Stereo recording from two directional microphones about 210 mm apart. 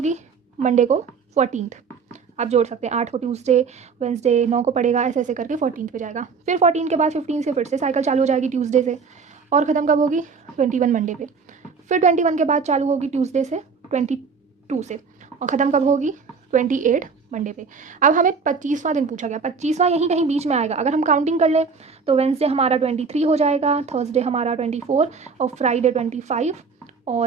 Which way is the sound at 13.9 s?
35° right (ahead or behind).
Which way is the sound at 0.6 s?
35° right (ahead or behind).